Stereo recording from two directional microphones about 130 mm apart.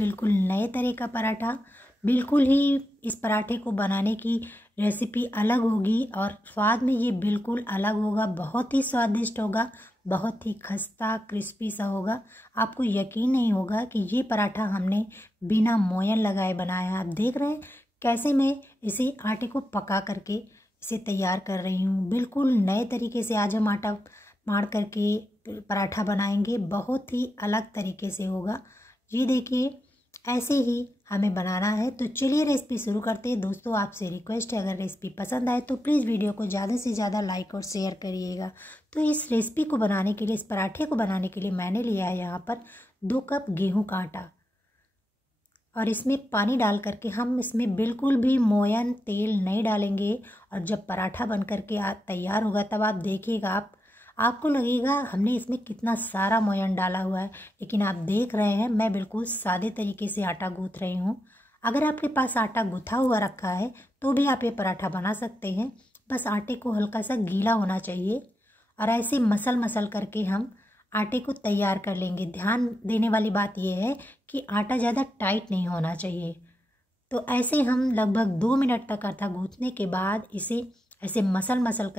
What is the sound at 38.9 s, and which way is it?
A woman's voice, 10° left (ahead or behind).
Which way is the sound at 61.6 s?
15° left (ahead or behind).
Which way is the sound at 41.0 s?
15° left (ahead or behind).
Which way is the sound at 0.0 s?
15° left (ahead or behind).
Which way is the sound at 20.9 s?
20° left (ahead or behind).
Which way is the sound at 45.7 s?
15° left (ahead or behind).